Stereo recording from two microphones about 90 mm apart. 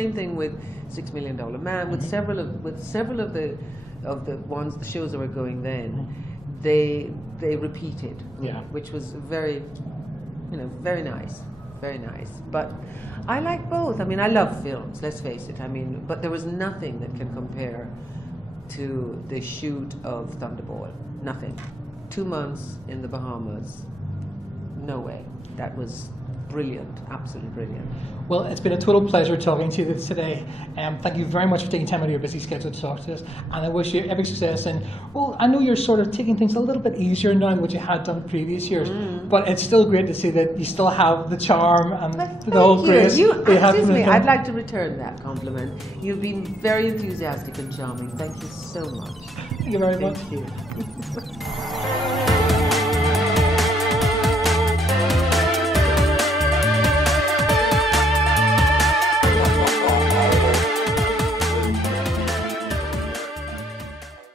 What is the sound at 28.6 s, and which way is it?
A man's voice, 90° left.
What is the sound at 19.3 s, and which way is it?
A man's voice, 25° left (ahead or behind).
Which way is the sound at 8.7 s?
30° left (ahead or behind).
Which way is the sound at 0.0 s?
25° left (ahead or behind).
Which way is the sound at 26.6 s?
20° left (ahead or behind).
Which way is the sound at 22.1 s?
30° left (ahead or behind).